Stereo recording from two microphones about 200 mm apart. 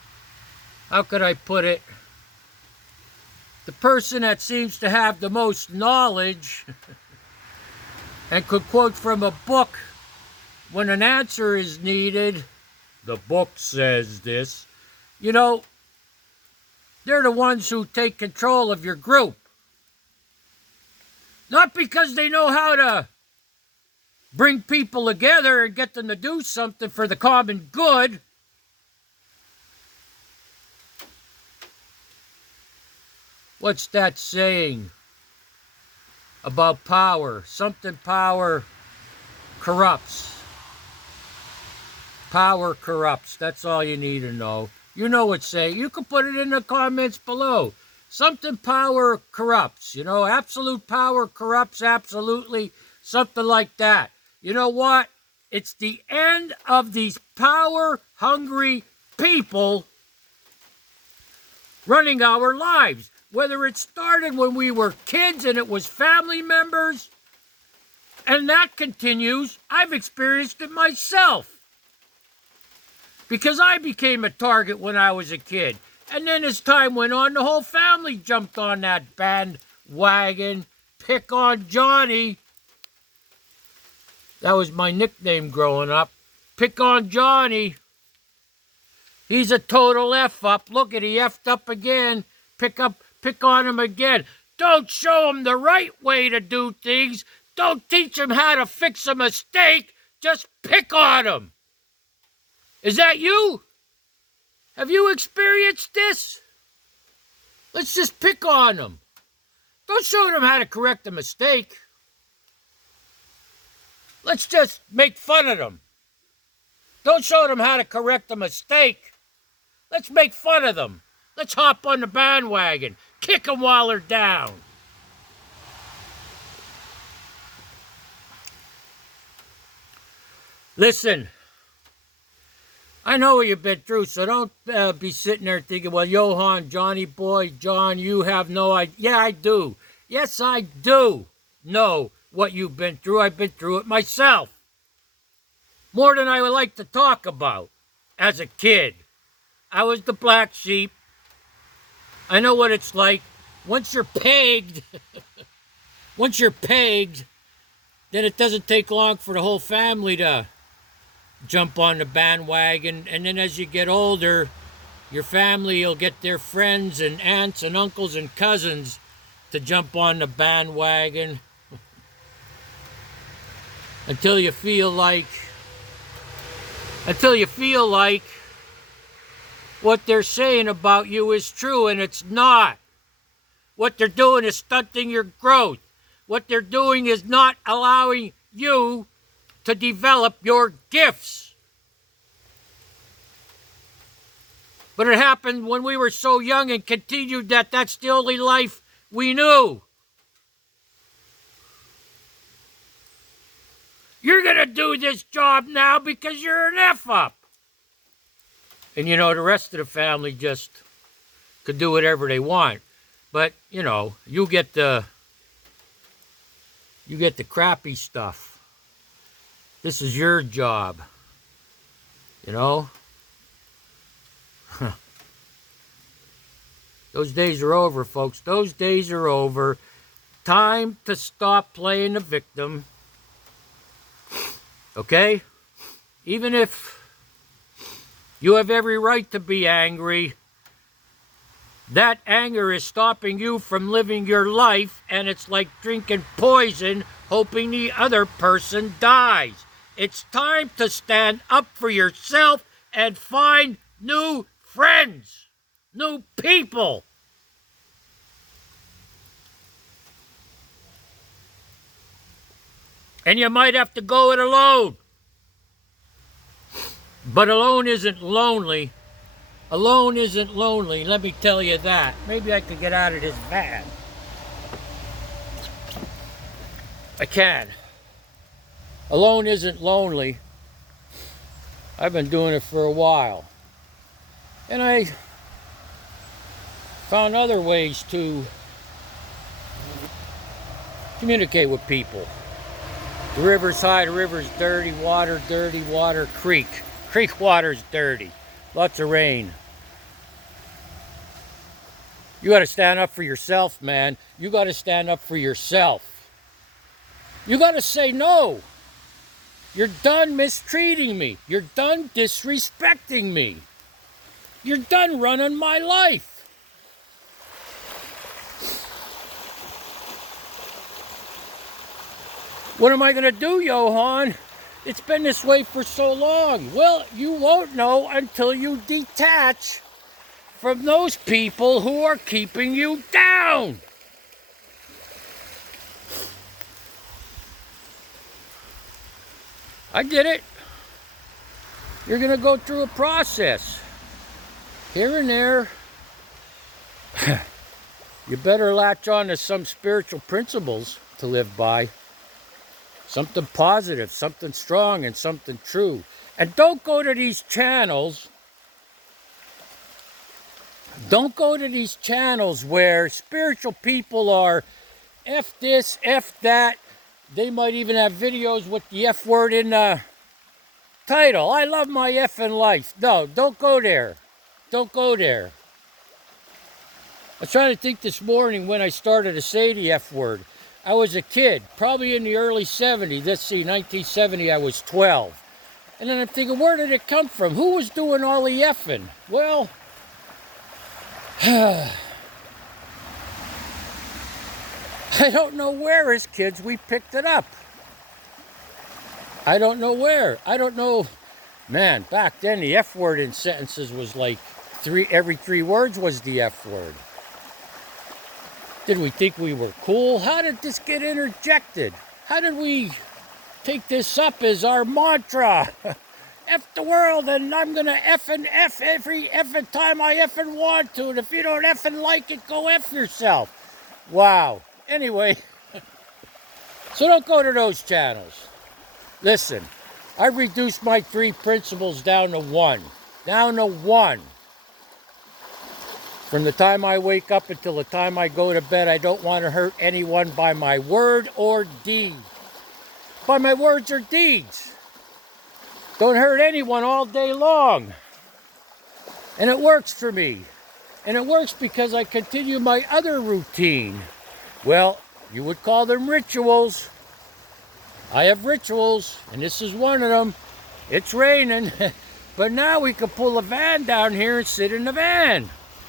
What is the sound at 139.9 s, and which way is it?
Speech, 15° right (ahead or behind).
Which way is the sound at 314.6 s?
30° right (ahead or behind).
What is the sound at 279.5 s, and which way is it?
Speech, 20° right (ahead or behind).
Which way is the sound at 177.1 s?
5° right (ahead or behind).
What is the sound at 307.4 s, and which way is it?
Speech, 25° right (ahead or behind).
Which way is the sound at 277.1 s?
5° right (ahead or behind).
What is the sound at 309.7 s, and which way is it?
Speech, 30° right (ahead or behind).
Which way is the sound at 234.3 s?
10° left (ahead or behind).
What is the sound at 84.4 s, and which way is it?
Speech, 20° left (ahead or behind).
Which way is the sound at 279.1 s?
20° right (ahead or behind).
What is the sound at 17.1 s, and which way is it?
Speech, 10° left (ahead or behind).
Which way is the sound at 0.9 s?
20° left (ahead or behind).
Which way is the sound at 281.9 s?
5° right (ahead or behind).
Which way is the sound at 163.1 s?
35° right (ahead or behind).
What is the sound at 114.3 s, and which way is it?
Speech, 10° left (ahead or behind).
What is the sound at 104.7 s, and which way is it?
Speech, 5° right (ahead or behind).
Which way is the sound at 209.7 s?
10° left (ahead or behind).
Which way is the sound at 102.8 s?
5° right (ahead or behind).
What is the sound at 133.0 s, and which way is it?
Speech, 10° right (ahead or behind).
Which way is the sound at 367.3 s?
25° right (ahead or behind).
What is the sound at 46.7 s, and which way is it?
Speech, 15° left (ahead or behind).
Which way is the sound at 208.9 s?
10° left (ahead or behind).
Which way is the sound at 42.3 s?
15° left (ahead or behind).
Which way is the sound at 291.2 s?
30° right (ahead or behind).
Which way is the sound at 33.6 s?
15° left (ahead or behind).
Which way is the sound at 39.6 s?
15° left (ahead or behind).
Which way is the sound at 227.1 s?
15° left (ahead or behind).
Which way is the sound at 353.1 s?
20° right (ahead or behind).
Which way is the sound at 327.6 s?
10° right (ahead or behind).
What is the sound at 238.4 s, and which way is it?
Speech, 5° left (ahead or behind).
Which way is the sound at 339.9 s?
5° right (ahead or behind).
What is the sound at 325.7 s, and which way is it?
Speech, 35° right (ahead or behind).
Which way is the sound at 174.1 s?
25° right (ahead or behind).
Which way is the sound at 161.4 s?
35° right (ahead or behind).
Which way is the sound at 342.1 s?
15° right (ahead or behind).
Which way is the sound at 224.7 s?
15° left (ahead or behind).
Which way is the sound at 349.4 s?
5° right (ahead or behind).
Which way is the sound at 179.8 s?
Centre (ahead or behind).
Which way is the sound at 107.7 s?
15° right (ahead or behind).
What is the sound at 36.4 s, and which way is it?
Speech, 15° left (ahead or behind).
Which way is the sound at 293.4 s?
15° right (ahead or behind).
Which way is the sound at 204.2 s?
10° left (ahead or behind).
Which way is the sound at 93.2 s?
10° left (ahead or behind).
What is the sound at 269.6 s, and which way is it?
A man's voice, 20° right (ahead or behind).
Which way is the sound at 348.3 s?
20° right (ahead or behind).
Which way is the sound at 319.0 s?
25° left (ahead or behind).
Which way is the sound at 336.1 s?
10° right (ahead or behind).